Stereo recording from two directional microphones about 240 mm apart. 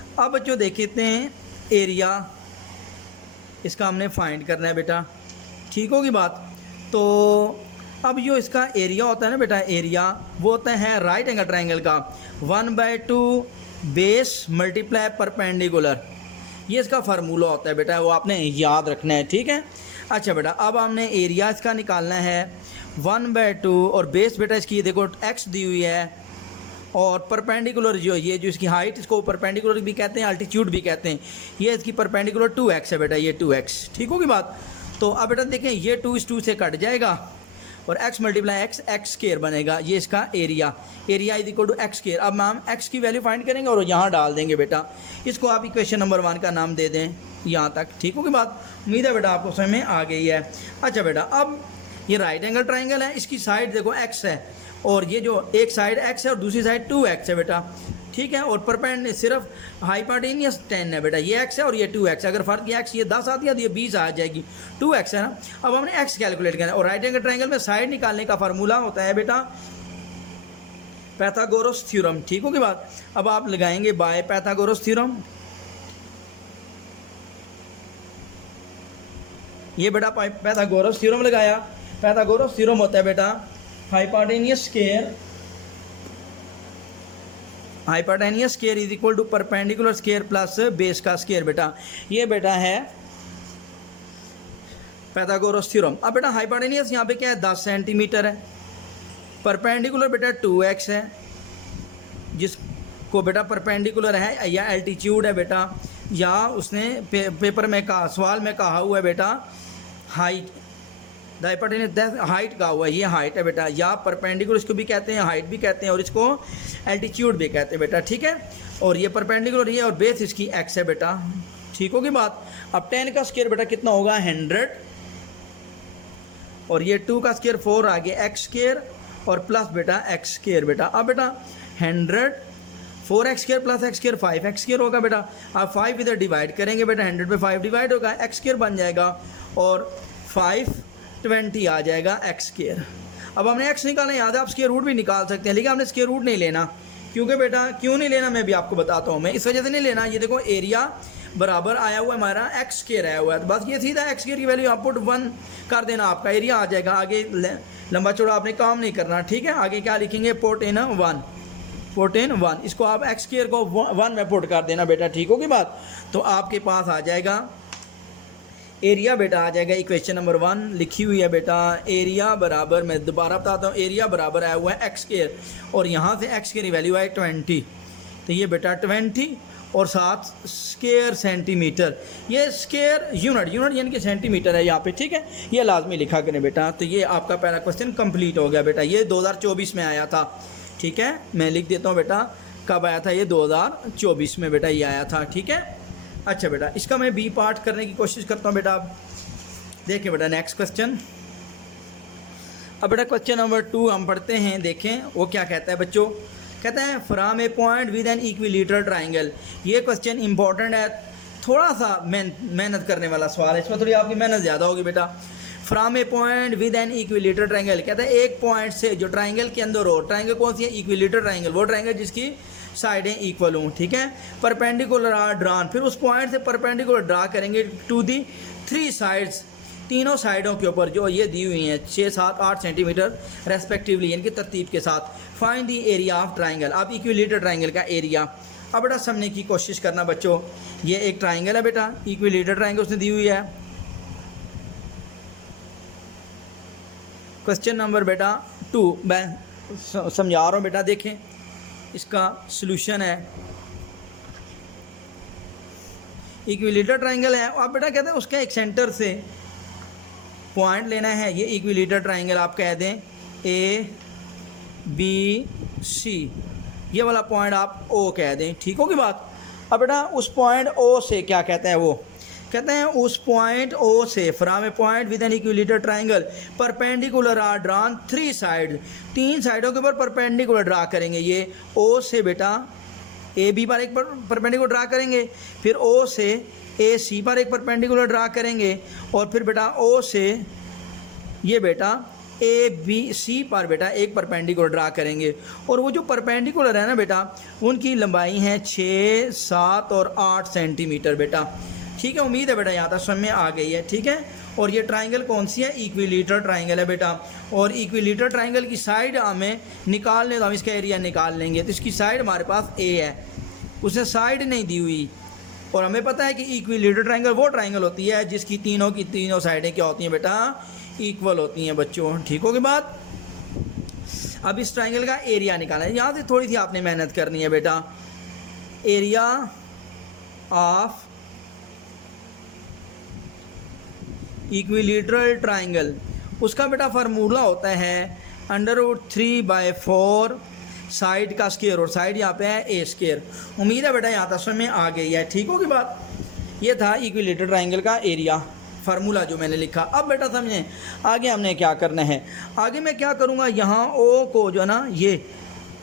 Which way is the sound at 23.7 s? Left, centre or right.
Left.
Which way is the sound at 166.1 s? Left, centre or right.
Left.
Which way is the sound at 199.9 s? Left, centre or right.
Left.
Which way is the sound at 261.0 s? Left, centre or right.
Left.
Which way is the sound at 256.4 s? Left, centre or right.
Left.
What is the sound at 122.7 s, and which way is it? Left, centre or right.
A man's voice, left.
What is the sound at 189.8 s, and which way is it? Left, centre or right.
A man's voice, left.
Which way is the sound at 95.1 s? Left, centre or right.
Left.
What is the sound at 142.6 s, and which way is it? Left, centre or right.
A man's voice, left.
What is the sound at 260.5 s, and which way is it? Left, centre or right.
A man's voice, left.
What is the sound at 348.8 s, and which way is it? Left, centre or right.
A man's voice, left.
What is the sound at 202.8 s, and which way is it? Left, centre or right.
A man's voice, left.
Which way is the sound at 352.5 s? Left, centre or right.
Left.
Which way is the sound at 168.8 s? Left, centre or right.
Left.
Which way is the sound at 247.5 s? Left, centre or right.
Left.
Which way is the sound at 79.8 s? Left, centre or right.
Left.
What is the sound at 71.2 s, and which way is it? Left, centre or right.
Speech, left.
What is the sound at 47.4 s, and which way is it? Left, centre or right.
Speech, left.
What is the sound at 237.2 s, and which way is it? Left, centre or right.
A man's voice, left.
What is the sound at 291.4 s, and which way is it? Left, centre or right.
A man's voice, left.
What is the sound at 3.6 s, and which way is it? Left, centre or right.
A man's voice, left.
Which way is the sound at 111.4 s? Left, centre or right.
Left.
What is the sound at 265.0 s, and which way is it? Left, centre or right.
Speech, left.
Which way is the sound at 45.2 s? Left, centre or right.
Left.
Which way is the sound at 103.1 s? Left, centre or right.
Left.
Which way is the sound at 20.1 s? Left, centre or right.
Left.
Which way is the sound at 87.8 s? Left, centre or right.
Left.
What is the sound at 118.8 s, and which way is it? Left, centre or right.
Speech, left.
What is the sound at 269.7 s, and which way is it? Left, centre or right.
A man's voice, centre.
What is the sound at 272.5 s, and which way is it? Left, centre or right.
Speech, left.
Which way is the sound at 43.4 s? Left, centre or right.
Left.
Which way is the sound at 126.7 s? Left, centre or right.
Left.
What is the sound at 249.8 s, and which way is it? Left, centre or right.
A man's voice, centre.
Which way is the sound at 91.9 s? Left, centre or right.
Left.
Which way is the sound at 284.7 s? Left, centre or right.
Left.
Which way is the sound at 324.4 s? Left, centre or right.
Left.